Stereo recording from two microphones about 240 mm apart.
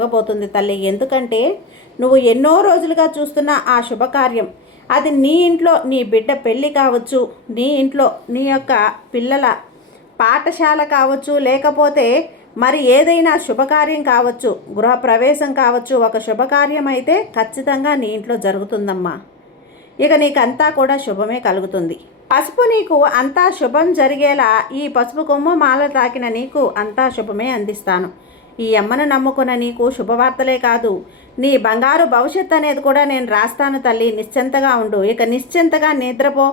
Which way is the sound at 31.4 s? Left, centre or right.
Left.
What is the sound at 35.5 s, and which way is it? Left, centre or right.
A woman's voice, left.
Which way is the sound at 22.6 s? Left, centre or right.
Left.